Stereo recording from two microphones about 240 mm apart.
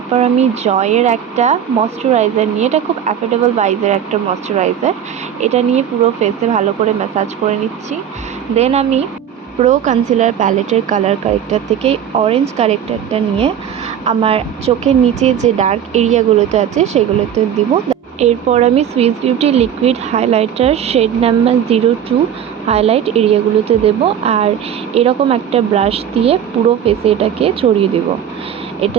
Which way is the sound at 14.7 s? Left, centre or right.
Right.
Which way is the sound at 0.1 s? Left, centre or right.
Right.